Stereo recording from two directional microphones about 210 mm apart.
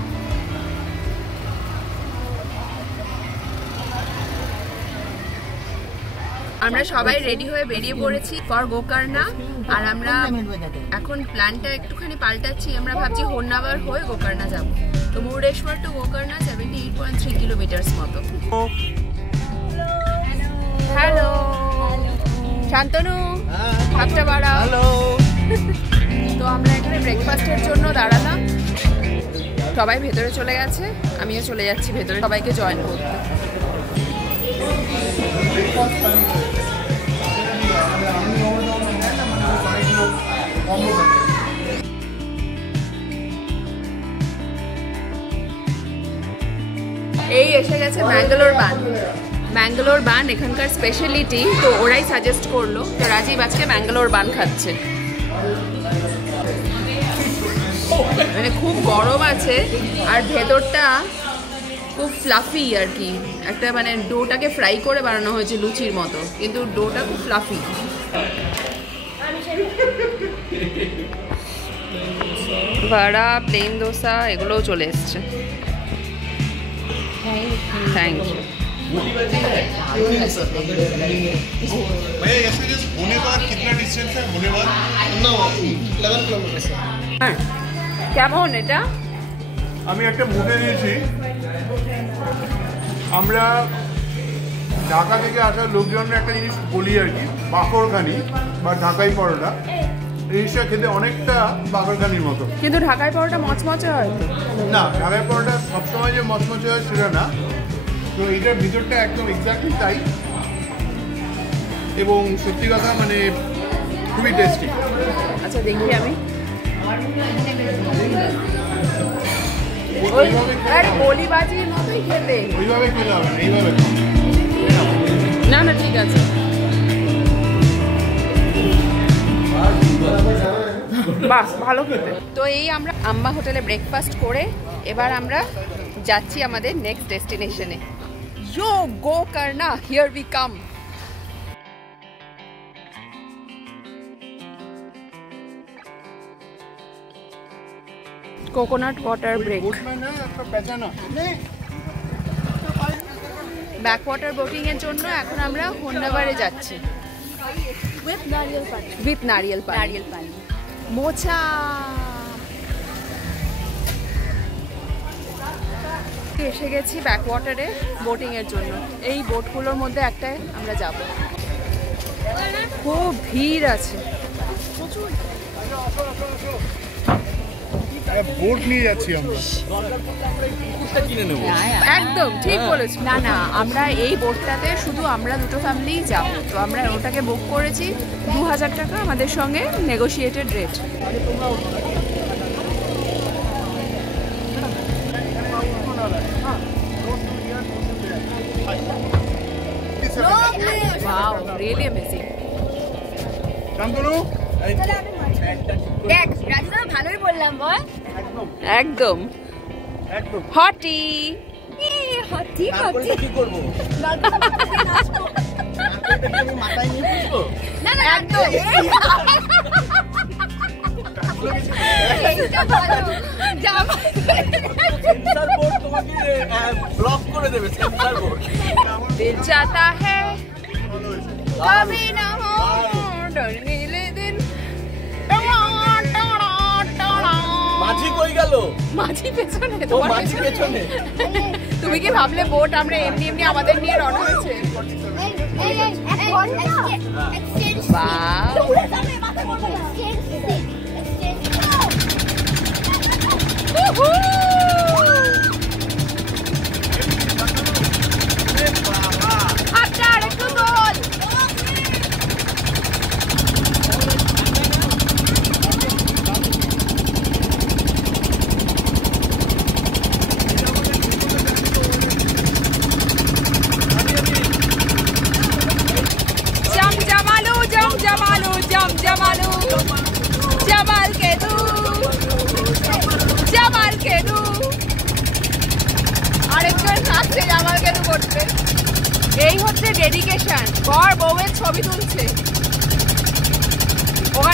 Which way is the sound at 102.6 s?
15° left (ahead or behind).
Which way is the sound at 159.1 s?
15° left (ahead or behind).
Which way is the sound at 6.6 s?
Centre (ahead or behind).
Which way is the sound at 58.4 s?
Centre (ahead or behind).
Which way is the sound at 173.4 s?
5° left (ahead or behind).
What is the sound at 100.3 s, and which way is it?
Speech, 15° right (ahead or behind).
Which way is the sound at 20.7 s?
Centre (ahead or behind).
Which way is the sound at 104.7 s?
15° right (ahead or behind).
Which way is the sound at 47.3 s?
5° right (ahead or behind).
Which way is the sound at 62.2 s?
5° right (ahead or behind).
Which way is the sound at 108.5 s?
30° right (ahead or behind).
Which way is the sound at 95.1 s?
20° right (ahead or behind).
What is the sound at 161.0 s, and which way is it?
A woman's voice, centre (ahead or behind).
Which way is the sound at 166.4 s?
5° right (ahead or behind).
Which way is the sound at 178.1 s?
45° right (ahead or behind).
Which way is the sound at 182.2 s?
5° right (ahead or behind).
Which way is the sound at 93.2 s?
10° right (ahead or behind).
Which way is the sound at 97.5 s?
15° right (ahead or behind).